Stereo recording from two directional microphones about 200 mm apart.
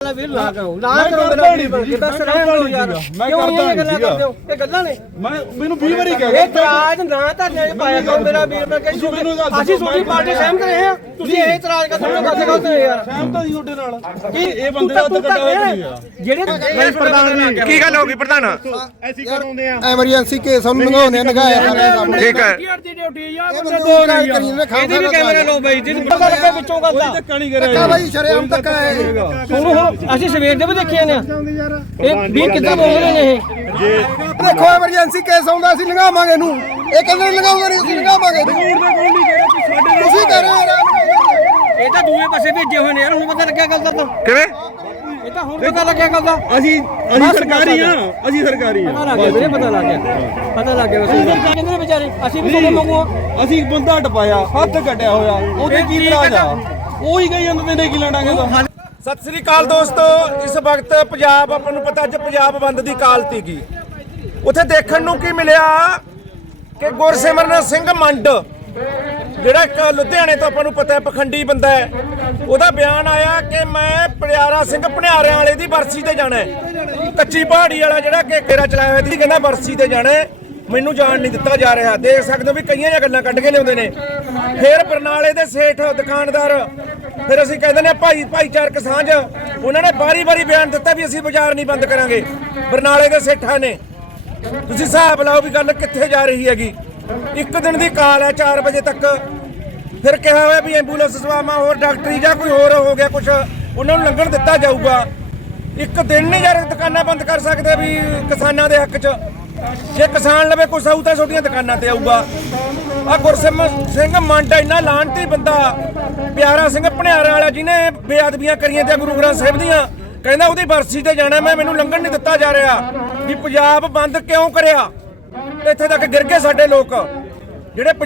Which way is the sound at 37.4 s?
25° left (ahead or behind).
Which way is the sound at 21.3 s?
30° left (ahead or behind).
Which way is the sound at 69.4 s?
25° left (ahead or behind).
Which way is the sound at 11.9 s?
15° left (ahead or behind).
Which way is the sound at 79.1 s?
30° left (ahead or behind).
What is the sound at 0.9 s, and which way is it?
A man's voice, 5° left (ahead or behind).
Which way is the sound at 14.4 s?
Centre (ahead or behind).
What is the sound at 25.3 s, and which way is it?
A man's voice, 55° left (ahead or behind).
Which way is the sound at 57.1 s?
25° left (ahead or behind).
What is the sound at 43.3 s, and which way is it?
Speech, 65° left (ahead or behind).